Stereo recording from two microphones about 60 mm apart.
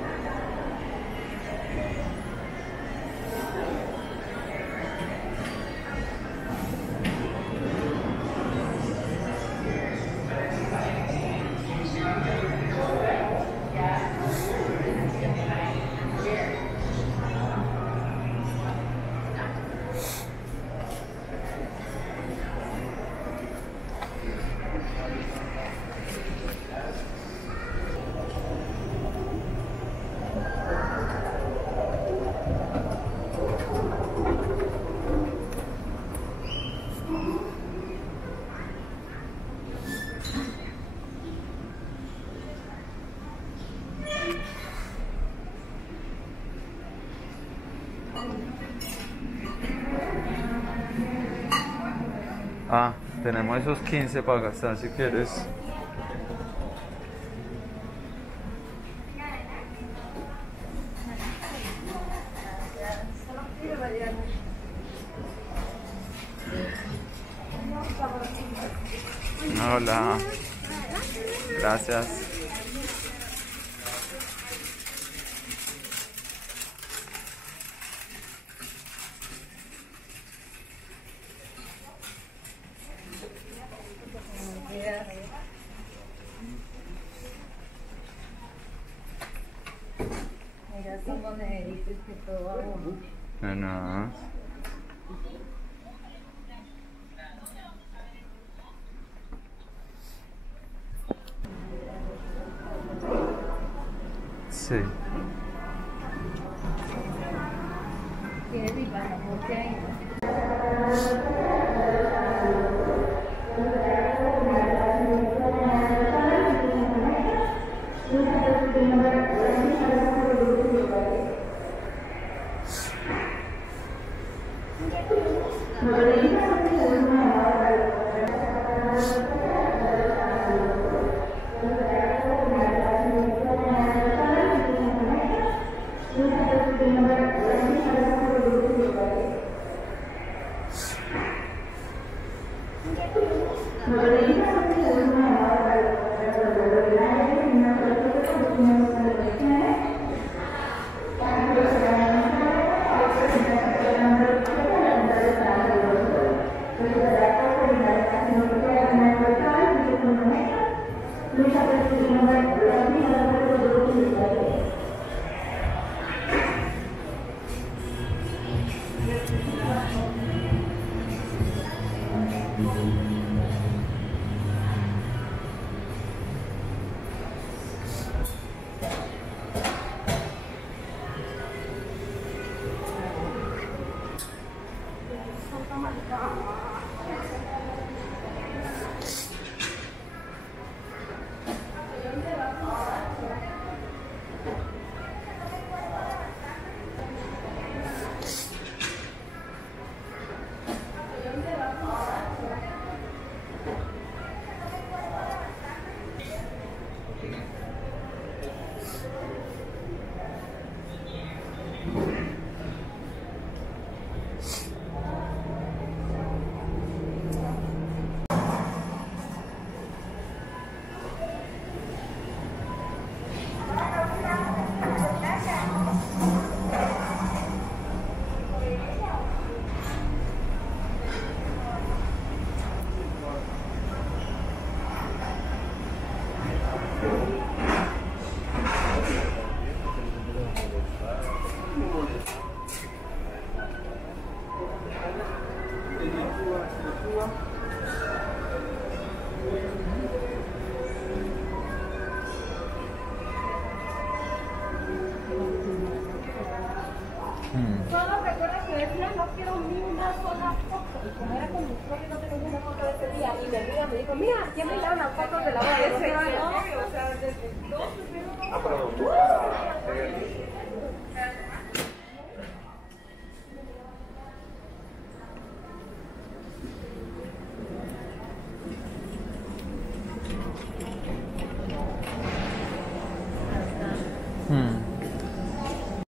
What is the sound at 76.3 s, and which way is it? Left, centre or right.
Coin, centre.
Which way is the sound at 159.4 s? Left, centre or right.
Left.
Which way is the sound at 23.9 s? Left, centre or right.
Centre.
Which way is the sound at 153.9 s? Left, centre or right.
Centre.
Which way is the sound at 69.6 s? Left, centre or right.
Centre.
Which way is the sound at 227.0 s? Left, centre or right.
Centre.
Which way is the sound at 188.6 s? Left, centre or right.
Centre.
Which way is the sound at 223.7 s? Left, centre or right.
Centre.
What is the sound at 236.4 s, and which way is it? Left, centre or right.
Vehicle, centre.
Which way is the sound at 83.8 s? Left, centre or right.
Centre.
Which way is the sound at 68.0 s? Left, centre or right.
Centre.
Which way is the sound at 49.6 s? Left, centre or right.
Centre.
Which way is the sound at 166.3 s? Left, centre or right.
Left.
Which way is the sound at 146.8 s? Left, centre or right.
Centre.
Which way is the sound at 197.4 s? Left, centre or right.
Centre.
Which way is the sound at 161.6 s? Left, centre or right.
Centre.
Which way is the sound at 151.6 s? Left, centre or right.
Centre.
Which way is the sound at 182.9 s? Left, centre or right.
Centre.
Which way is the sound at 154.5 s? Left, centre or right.
Centre.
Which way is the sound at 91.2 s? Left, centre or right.
Centre.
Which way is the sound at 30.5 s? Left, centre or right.
Centre.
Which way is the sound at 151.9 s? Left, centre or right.
Left.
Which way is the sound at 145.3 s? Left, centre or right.
Centre.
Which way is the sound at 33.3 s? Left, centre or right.
Centre.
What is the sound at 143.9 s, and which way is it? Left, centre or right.
A woman's voice, centre.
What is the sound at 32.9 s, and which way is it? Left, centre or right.
Train, centre.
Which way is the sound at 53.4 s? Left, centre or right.
Centre.